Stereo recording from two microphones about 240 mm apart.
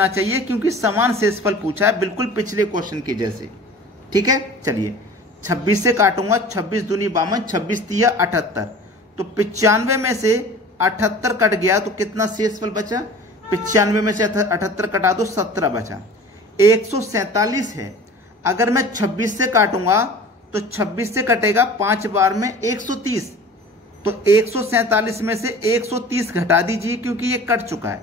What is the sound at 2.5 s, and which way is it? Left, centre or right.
Speech, right.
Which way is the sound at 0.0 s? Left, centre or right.
Centre.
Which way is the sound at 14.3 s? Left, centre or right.
Centre.